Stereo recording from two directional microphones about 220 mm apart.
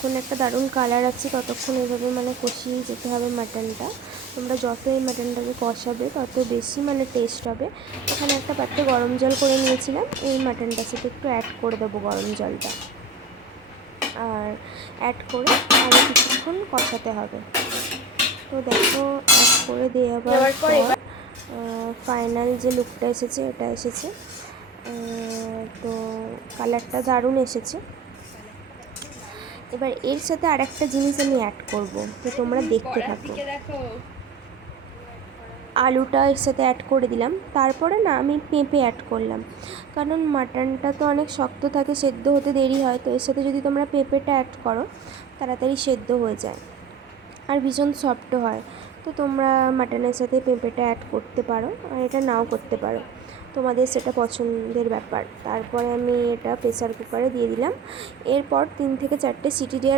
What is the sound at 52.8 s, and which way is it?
A woman's voice, 35° right (ahead or behind).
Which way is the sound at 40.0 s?
25° right (ahead or behind).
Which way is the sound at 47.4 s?
20° right (ahead or behind).